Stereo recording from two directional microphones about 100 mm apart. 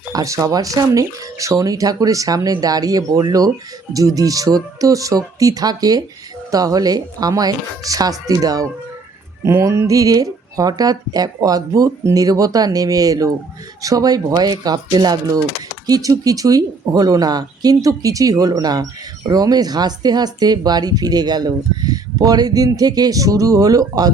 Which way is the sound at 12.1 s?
35° right (ahead or behind).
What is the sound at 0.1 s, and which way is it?
Speech, 35° right (ahead or behind).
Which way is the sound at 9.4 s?
25° right (ahead or behind).